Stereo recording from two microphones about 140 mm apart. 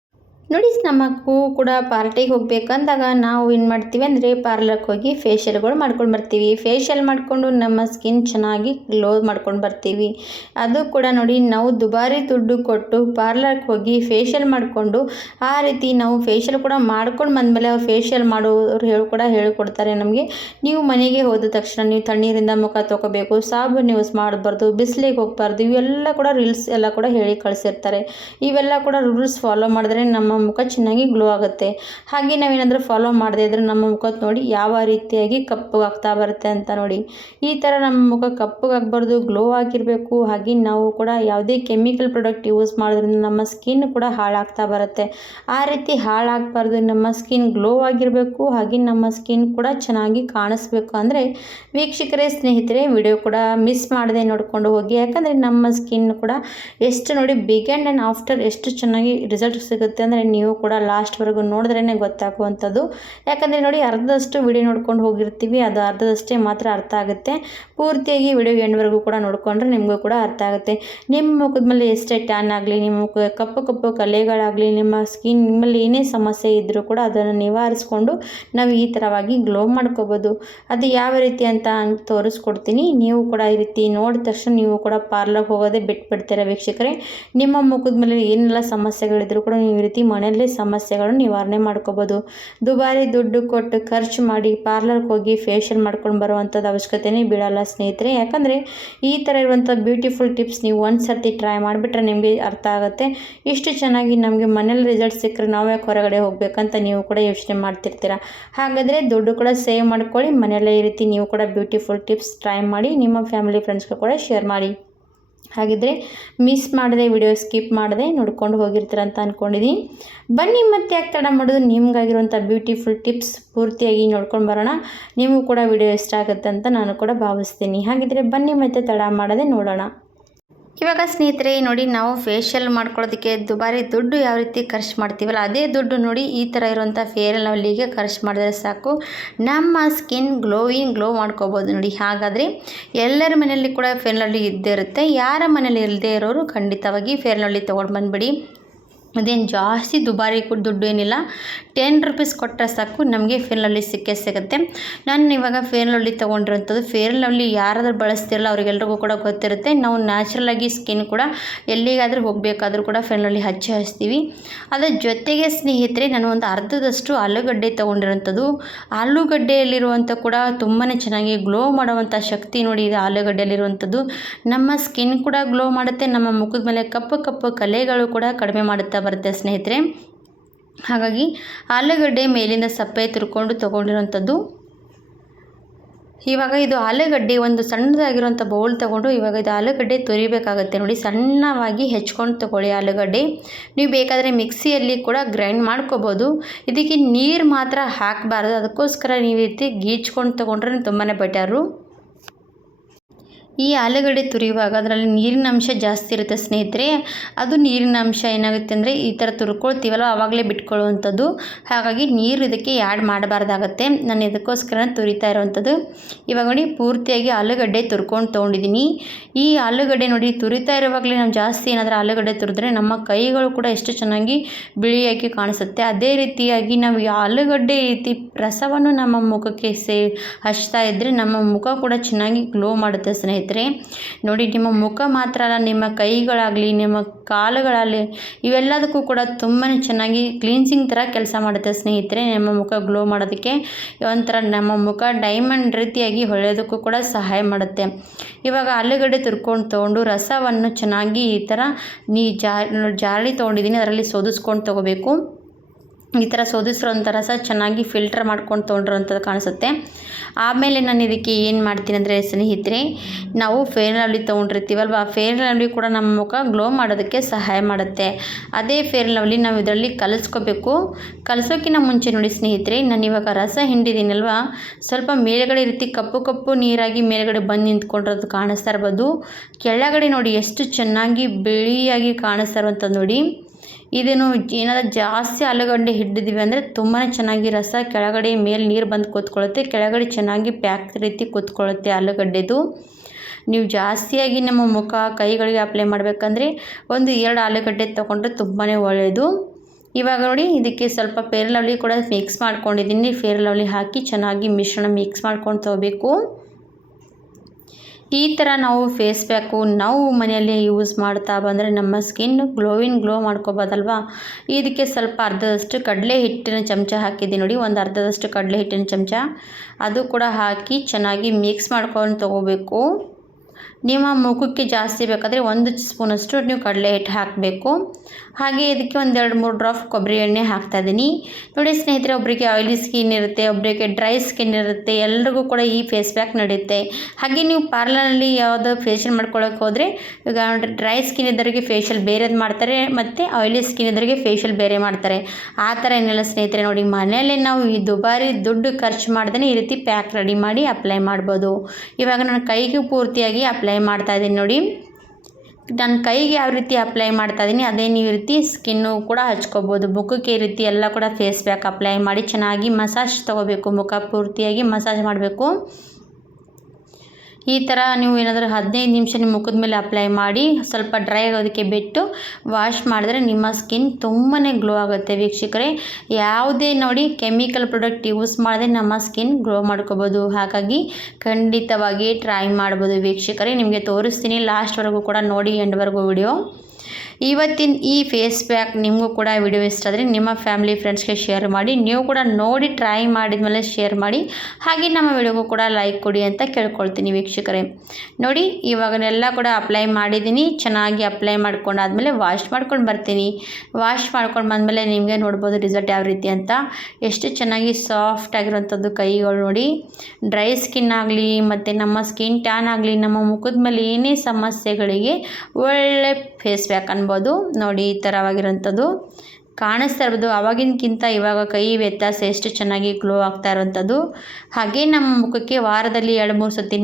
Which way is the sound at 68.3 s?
10° left (ahead or behind).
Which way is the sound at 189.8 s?
5° left (ahead or behind).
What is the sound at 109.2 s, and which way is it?
Speech, 10° left (ahead or behind).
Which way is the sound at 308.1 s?
10° left (ahead or behind).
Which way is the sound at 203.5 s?
5° left (ahead or behind).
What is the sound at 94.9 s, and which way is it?
Speech, 15° left (ahead or behind).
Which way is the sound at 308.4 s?
10° left (ahead or behind).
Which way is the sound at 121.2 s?
15° left (ahead or behind).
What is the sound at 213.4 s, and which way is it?
A woman's voice, 10° left (ahead or behind).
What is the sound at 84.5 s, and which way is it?
A woman's voice, 15° left (ahead or behind).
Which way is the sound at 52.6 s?
10° left (ahead or behind).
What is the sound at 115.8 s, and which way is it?
Speech, 10° left (ahead or behind).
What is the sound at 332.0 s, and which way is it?
A woman's voice, 10° left (ahead or behind).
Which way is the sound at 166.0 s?
10° left (ahead or behind).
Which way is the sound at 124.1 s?
20° left (ahead or behind).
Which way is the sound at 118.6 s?
15° left (ahead or behind).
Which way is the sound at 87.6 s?
15° left (ahead or behind).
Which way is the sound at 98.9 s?
10° left (ahead or behind).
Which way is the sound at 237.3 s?
10° left (ahead or behind).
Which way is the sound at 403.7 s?
10° left (ahead or behind).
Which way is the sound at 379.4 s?
15° left (ahead or behind).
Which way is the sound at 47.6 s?
10° left (ahead or behind).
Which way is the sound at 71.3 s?
15° left (ahead or behind).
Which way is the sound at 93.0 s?
10° left (ahead or behind).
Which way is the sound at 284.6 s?
10° left (ahead or behind).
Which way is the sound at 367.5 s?
10° left (ahead or behind).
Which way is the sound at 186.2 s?
5° left (ahead or behind).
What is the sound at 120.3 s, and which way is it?
Speech, centre (ahead or behind).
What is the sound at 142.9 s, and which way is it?
A woman's voice, centre (ahead or behind).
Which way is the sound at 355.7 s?
10° left (ahead or behind).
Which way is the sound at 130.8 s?
5° right (ahead or behind).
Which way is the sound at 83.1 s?
15° left (ahead or behind).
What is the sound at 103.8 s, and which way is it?
Speech, 15° left (ahead or behind).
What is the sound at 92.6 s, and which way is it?
Speech, 10° right (ahead or behind).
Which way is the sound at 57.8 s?
10° left (ahead or behind).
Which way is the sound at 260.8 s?
10° left (ahead or behind).